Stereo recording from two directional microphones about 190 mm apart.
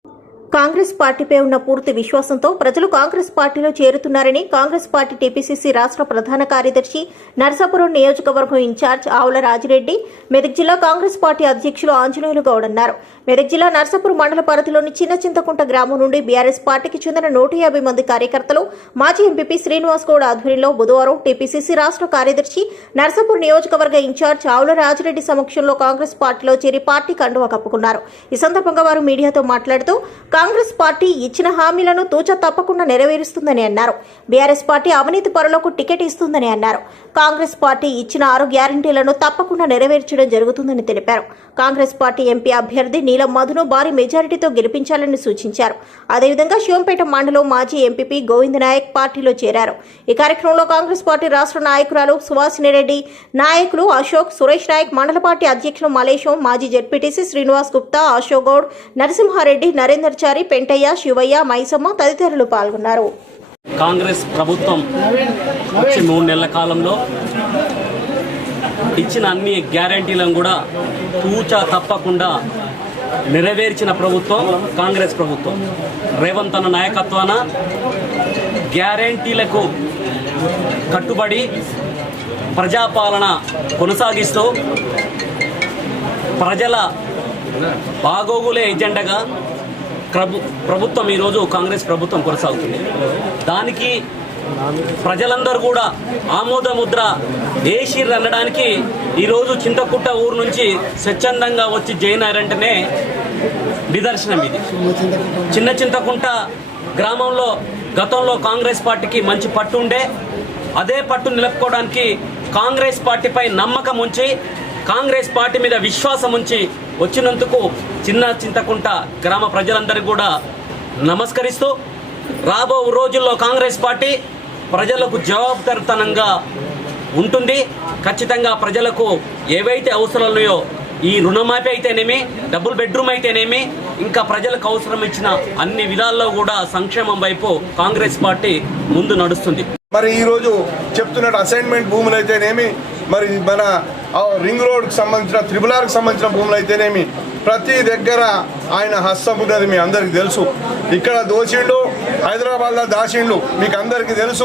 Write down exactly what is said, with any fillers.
కాంగ్రెస్ పార్టీపై ఉన్న పూర్తి విశ్వాసంతో ప్రజలు కాంగ్రెస్ పార్టీలో చేరుతున్నారని కాంగ్రెస్ పార్టీ టీపీసీసీ రాష్ట్ర ప్రధాన కార్యదర్శి నరసాపురం నియోజకవర్గం ఇన్ఛార్జ్ ఆవుల రాజిరెడ్డి, మెదక్ జిల్లా కాంగ్రెస్ పార్టీ అధ్యక్షులు ఆంజనేయులు గౌడ్ అన్నారు. మెదక్ జిల్లా నరసాపురం మండల పరిధిలోని చిన్న చింతకుంట గ్రామం నుండి బీఆర్ఎస్ పార్టీకి చెందిన నూట యాభై మంది కార్యకర్తలు మాజీ ఎంపీపీ శ్రీనివాస్ గౌడ్ ఆధ్వర్యంలో బుధవారం టీపీసీసీ రాష్ట్ర కార్యదర్శి నరసాపురం నియోజకవర్గ ఇన్ఛార్జ్ ఆవుల రాజిరెడ్డి సమక్షంలో కాంగ్రెస్ పార్టీలో చేరి పార్టీ కండువా కప్పుకున్నారు. ఈ సందర్భంగా వారు మీడియాతో మాట్లాడుతూ కాంగ్రెస్ పార్టీ ఇచ్చిన హామీలను తూచా తప్పకుండా నెరవేరుస్తుందని అన్నారు. బీఆర్ఎస్ పార్టీ అవినీతి పరులకు టికెట్ ఇస్తుందని అన్నారు. కాంగ్రెస్ పార్టీ ఇచ్చిన ఆరు గ్యారంటీలను తప్పకుండా నెరవేర్చడం జరుగుతుందని తెలిపారు. కాంగ్రెస్ పార్టీ ఎంపీ అభ్యర్థి నీలం మధును భారీ మెజారిటీతో గెలిపించాలని సూచించారు. అదేవిధంగా శివంపేట మండలం మాజీ ఎంపీపీ గోవింద్ నాయక్ పార్టీలో చేరారు. ఈ కార్యక్రమంలో కాంగ్రెస్ పార్టీ రాష్ట్ర నాయకురాలు సువాసిని రెడ్డి, నాయకులు అశోక్, సురేష్ నాయక్, మండల పార్టీ అధ్యక్షులు మలేశం, మాజీ జెడ్పీటీసీ శ్రీనివాస్ గుప్తా, అశోక్ గౌడ్, నరసింహారెడ్డి, నరేందర్ చారి, పెంటయ్య, శివయ్య, మైసమ్మ తదితరులు పాల్గొన్నారు. కాంగ్రెస్ ప్రభుత్వం వచ్చి మూడు నెలల కాలంలో ఇచ్చిన అన్ని గ్యారంటీలను కూడా తూచా తప్పకుండా నెరవేర్చిన ప్రభుత్వం కాంగ్రెస్ ప్రభుత్వం. రేవంత్ అన్న నాయకత్వాన గ్యారంటీలకు కట్టుబడి ప్రజాపాలన కొనసాగిస్తూ ప్రజల బాగోగులే ఎజెండాగా ప్రభుత్వం ఈరోజు కాంగ్రెస్ ప్రభుత్వం కొనసాగుతుంది. దానికి ప్రజలందరూ కూడా ఆమోద ముద్ర వేసిర్రు అనడానికి ఈరోజు చింతకుట్ట ఊరు నుంచి స్వచ్ఛందంగా వచ్చి జాయిన్ అయ్యారంటేనే నిదర్శనం ఇది. చిన్న చింతకుంట గ్రామంలో గతంలో కాంగ్రెస్ పార్టీకి మంచి పట్టు ఉండే, అదే పట్టు నిలుపుకోవడానికి కాంగ్రెస్ పార్టీపై నమ్మకం ఉంచి కాంగ్రెస్ పార్టీ మీద విశ్వాసం ఉంచి వచ్చినందుకు చిన్న చింతకుంట గ్రామ ప్రజలందరికీ కూడా నమస్కరిస్తూ రాబో రోజుల్లో కాంగ్రెస్ పార్టీ ప్రజలకు జవాబుదారీతనంగా ఉంటుంది. ఖచ్చితంగా ప్రజలకు ఏవైతే అవసరాలు ఉన్నాయో ఈ రుణమాఫీ అయితేనేమి, డబుల్ బెడ్రూమ్ అయితేనేమి, ఇంకా ప్రజలకు అవసరం ఇచ్చిన అన్ని విధాల్లో కూడా సంక్షేమం వైపు కాంగ్రెస్ పార్టీ ముందు నడుస్తుంది. మరి ఈరోజు చెప్తున్నట్టు అసైన్మెంట్ భూములు అయితేనేమి, మరి మన రింగ్ రోడ్కి సంబంధించిన త్రిబుల్ ఆర్కి సంబంధించిన భూములు అయితేనేమి ప్రతి దగ్గర ఆయన హస్తం ఉన్నది మీ అందరికీ తెలుసు. ఇక్కడ దోషిండు, హైదరాబాద్లో దాచిండు మీకు అందరికీ తెలుసు.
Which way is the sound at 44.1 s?
5° right (ahead or behind).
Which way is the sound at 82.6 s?
5° left (ahead or behind).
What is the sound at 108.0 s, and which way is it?
Speech, centre (ahead or behind).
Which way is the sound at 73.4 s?
5° left (ahead or behind).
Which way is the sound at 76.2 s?
5° left (ahead or behind).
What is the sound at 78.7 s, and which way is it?
Speech, 5° left (ahead or behind).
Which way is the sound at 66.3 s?
10° left (ahead or behind).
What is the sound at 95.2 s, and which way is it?
Speech, 5° left (ahead or behind).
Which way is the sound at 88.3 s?
5° left (ahead or behind).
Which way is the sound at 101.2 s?
Centre (ahead or behind).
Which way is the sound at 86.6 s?
5° left (ahead or behind).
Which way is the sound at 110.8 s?
5° left (ahead or behind).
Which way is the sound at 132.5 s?
5° left (ahead or behind).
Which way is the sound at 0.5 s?
5° right (ahead or behind).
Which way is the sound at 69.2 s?
5° left (ahead or behind).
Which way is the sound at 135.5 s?
Centre (ahead or behind).